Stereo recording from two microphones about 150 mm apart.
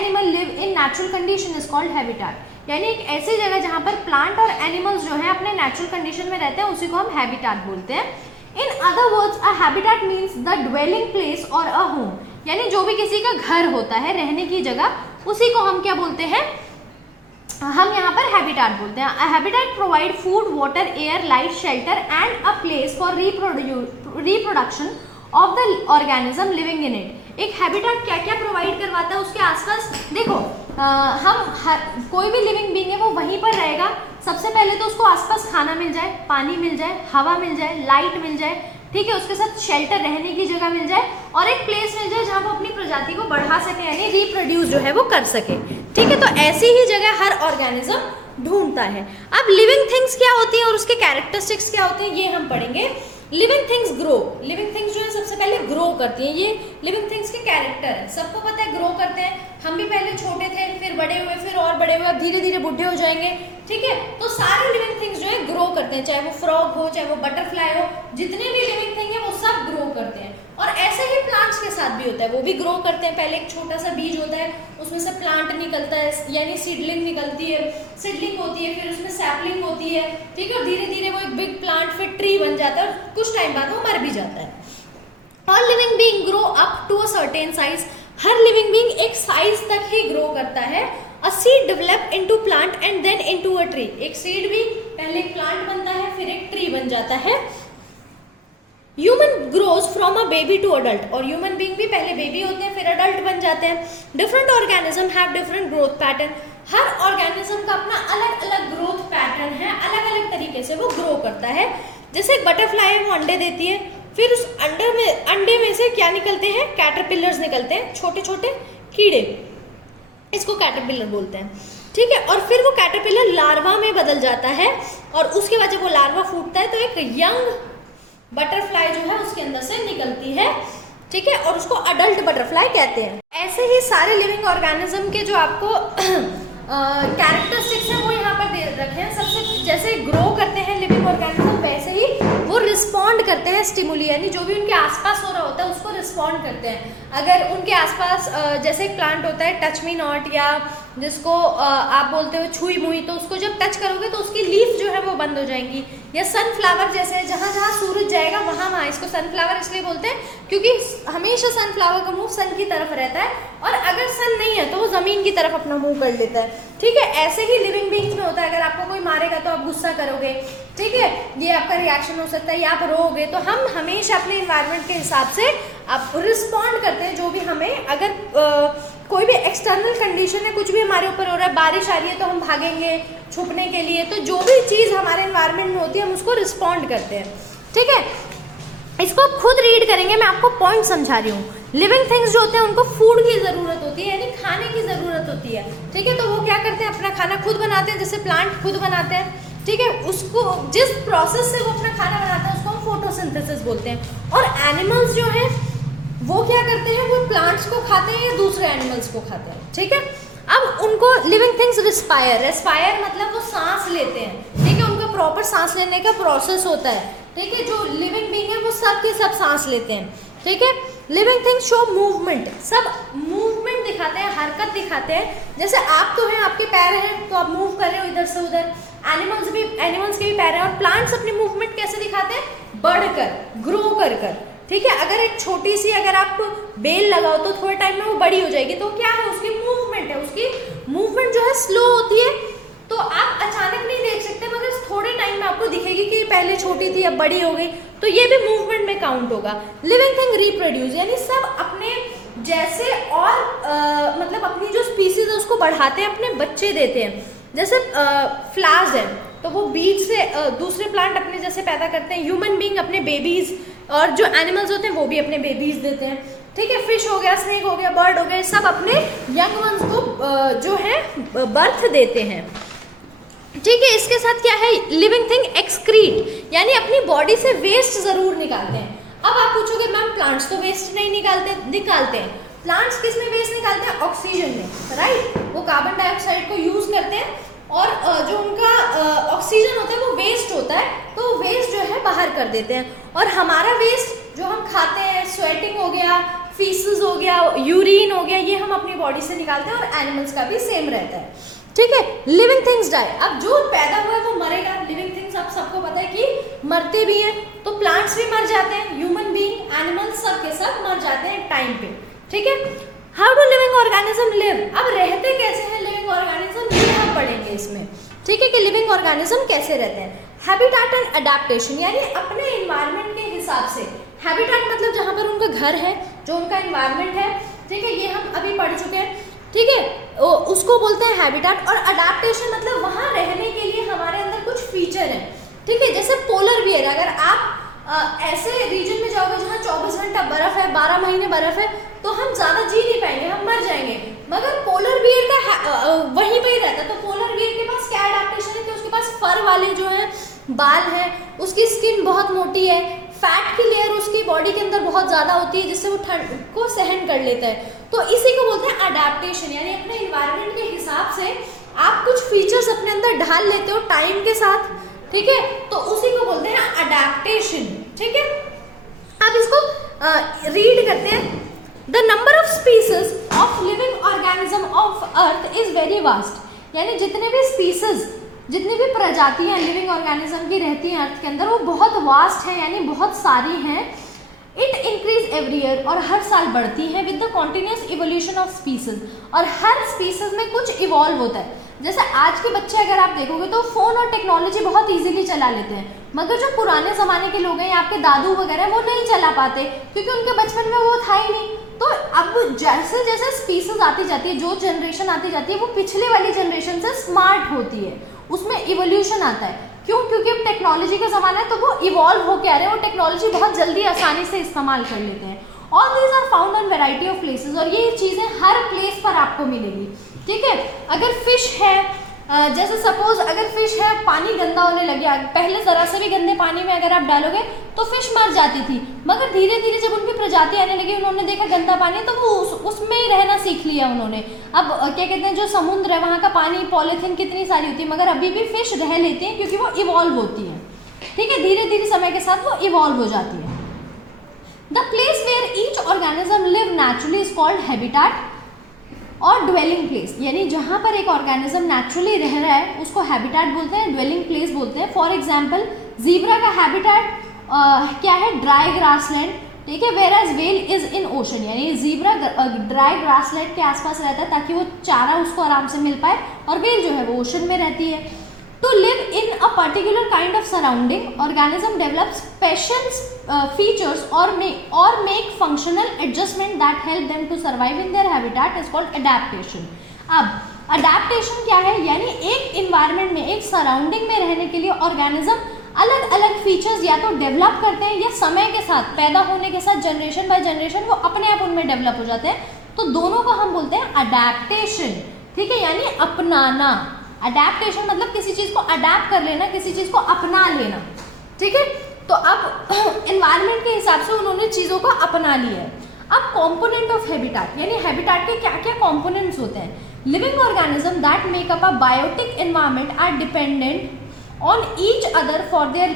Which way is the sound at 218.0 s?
25° right (ahead or behind).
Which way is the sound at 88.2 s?
40° left (ahead or behind).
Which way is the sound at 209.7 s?
20° right (ahead or behind).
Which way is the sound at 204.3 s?
15° left (ahead or behind).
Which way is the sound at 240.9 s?
15° right (ahead or behind).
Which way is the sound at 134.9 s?
5° left (ahead or behind).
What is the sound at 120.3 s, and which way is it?
A woman's voice, 40° left (ahead or behind).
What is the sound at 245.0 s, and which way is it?
A woman's voice, 10° right (ahead or behind).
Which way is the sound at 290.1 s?
40° right (ahead or behind).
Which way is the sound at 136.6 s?
20° right (ahead or behind).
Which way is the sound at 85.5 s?
55° left (ahead or behind).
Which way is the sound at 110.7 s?
45° left (ahead or behind).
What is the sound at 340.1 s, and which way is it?
A woman's voice, 20° right (ahead or behind).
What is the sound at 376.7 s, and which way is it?
A woman's voice, 25° left (ahead or behind).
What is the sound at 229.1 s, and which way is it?
A woman's voice, 15° right (ahead or behind).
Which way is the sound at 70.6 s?
50° left (ahead or behind).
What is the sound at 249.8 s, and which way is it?
A woman's voice, 20° right (ahead or behind).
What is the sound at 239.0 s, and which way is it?
A woman's voice, 10° left (ahead or behind).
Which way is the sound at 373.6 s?
30° left (ahead or behind).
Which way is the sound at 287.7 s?
55° right (ahead or behind).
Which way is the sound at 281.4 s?
55° right (ahead or behind).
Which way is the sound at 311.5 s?
15° right (ahead or behind).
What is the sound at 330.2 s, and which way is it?
A woman's voice, 30° right (ahead or behind).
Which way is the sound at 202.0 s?
20° right (ahead or behind).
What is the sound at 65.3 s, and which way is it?
A woman's voice, 35° left (ahead or behind).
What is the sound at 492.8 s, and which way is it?
A woman's voice, 35° left (ahead or behind).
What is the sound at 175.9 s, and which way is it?
A woman's voice, 15° right (ahead or behind).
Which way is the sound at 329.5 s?
35° right (ahead or behind).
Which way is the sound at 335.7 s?
30° right (ahead or behind).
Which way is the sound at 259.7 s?
10° left (ahead or behind).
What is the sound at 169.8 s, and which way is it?
A woman's voice, 15° right (ahead or behind).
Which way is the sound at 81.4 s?
40° left (ahead or behind).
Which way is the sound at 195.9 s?
25° right (ahead or behind).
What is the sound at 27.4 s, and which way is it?
A woman's voice, centre (ahead or behind).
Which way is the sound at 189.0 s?
10° right (ahead or behind).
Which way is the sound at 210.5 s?
5° left (ahead or behind).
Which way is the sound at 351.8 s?
25° right (ahead or behind).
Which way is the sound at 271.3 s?
15° left (ahead or behind).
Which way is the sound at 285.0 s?
20° right (ahead or behind).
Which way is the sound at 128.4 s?
45° left (ahead or behind).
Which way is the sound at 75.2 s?
35° left (ahead or behind).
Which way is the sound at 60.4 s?
60° left (ahead or behind).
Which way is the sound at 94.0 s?
55° left (ahead or behind).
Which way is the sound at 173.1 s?
5° right (ahead or behind).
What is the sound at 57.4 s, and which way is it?
A woman's voice, 60° left (ahead or behind).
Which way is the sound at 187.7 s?
20° right (ahead or behind).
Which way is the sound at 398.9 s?
25° left (ahead or behind).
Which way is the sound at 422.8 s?
15° left (ahead or behind).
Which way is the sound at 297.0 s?
15° right (ahead or behind).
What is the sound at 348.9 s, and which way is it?
A woman's voice, 30° right (ahead or behind).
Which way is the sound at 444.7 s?
35° left (ahead or behind).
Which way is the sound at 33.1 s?
15° left (ahead or behind).